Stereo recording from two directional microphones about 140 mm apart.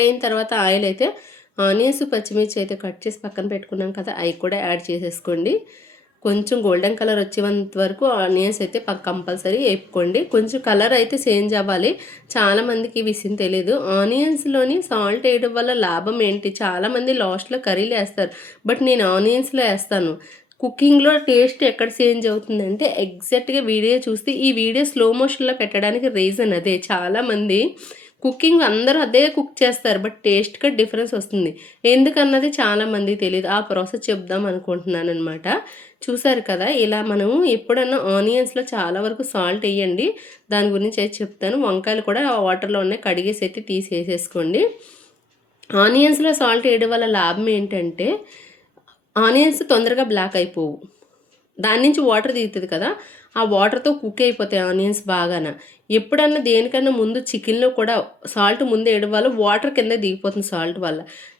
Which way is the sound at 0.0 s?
20° left (ahead or behind).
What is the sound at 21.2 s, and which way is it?
A woman's voice, 25° left (ahead or behind).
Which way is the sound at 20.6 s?
15° left (ahead or behind).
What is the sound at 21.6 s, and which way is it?
Speech, 10° left (ahead or behind).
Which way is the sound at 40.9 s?
10° left (ahead or behind).